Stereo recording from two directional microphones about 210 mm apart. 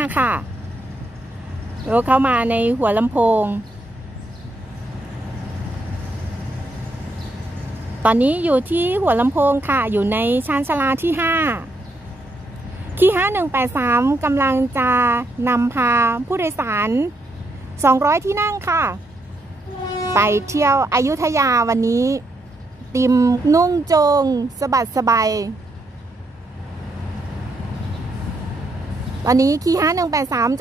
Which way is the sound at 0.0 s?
10° right (ahead or behind).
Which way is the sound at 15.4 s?
10° right (ahead or behind).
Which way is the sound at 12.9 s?
10° right (ahead or behind).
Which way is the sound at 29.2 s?
15° right (ahead or behind).